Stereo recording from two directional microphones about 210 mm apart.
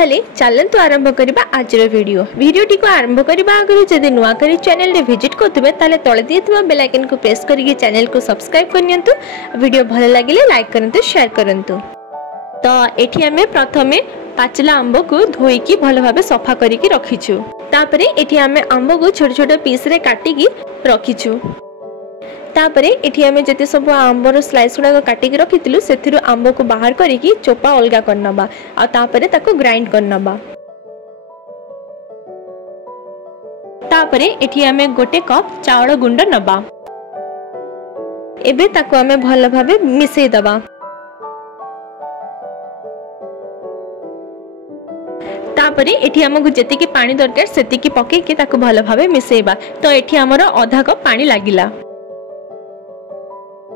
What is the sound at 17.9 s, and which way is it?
A woman's voice, 50° left (ahead or behind).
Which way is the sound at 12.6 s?
50° left (ahead or behind).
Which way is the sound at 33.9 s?
50° left (ahead or behind).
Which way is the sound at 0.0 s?
50° left (ahead or behind).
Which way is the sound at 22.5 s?
50° left (ahead or behind).